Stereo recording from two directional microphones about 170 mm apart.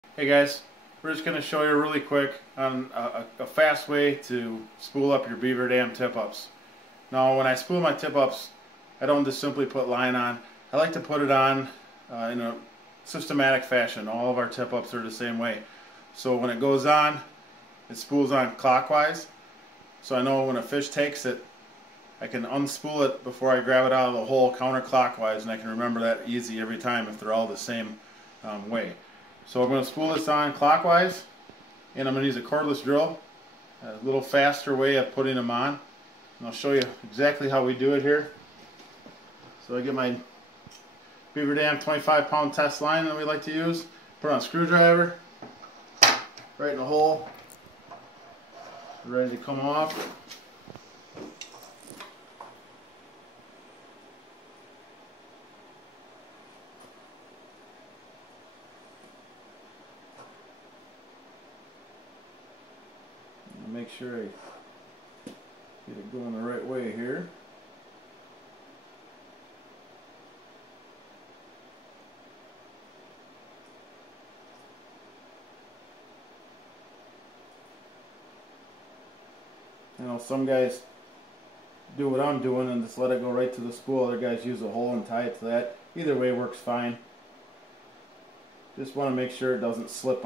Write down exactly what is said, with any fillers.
Hey guys, we're just going to show you really quick on a, a fast way to spool up your beaver dam tip-ups. Now when I spool my tip-ups, I don't just simply put line on. I like to put it on uh, in a systematic fashion. All of our tip-ups are the same way. So when it goes on, it spools on clockwise. So I know when a fish takes it, I can unspool it before I grab it out of the hole counterclockwise, and I can remember that easy every time if they're all the same um, way. So I'm going to spool this on clockwise, and I'm going to use a cordless drill, a little faster way of putting them on. And I'll show you exactly how we do it here. So I get my beaver dam twenty-five pound test line that we like to use, put on a screwdriver, right in the hole, ready to come off. Make sure I get it going the right way here. You know, some guys do what I'm doing and just let it go right to the spool. Other guys use a hole and tie it to that. Either way works fine. Just want to make sure it doesn't slip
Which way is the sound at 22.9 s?
Centre (ahead or behind).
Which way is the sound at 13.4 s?
Centre (ahead or behind).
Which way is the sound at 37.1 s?
5° left (ahead or behind).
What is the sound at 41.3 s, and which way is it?
Speech, 15° left (ahead or behind).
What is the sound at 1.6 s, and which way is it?
Speech, centre (ahead or behind).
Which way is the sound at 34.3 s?
5° left (ahead or behind).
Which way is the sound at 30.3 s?
10° left (ahead or behind).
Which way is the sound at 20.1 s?
Centre (ahead or behind).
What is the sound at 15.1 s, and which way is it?
Speech, centre (ahead or behind).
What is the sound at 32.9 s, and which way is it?
Speech, 5° left (ahead or behind).